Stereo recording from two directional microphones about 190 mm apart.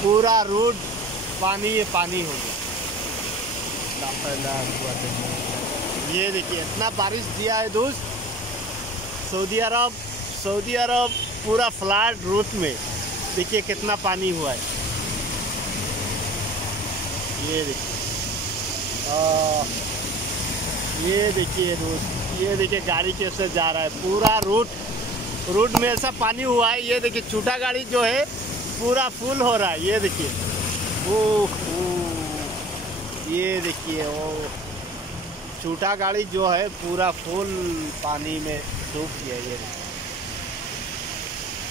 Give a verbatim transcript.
पूरा रोड पानी ये पानी हो गया। ये देखिए इतना बारिश दिया है दोस्त। सऊदी अरब सऊदी अरब पूरा फ्लड रूट में देखिए कितना पानी हुआ है। ये देखिए ये देखिए दोस्त, ये देखिए गाड़ी कैसे जा रहा है। पूरा रूट रूट में ऐसा पानी हुआ है। ये देखिए छोटा गाड़ी जो है पूरा फुल हो रहा है। ये देखिए ओह ये देखिए ओ छोटा गाड़ी जो है पूरा फुल पानी में डूब गया। ये देखिए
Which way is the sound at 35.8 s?
15° right (ahead or behind).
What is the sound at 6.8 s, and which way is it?
Speech, 20° right (ahead or behind).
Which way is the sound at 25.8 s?
10° right (ahead or behind).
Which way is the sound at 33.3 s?
10° right (ahead or behind).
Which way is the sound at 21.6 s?
20° right (ahead or behind).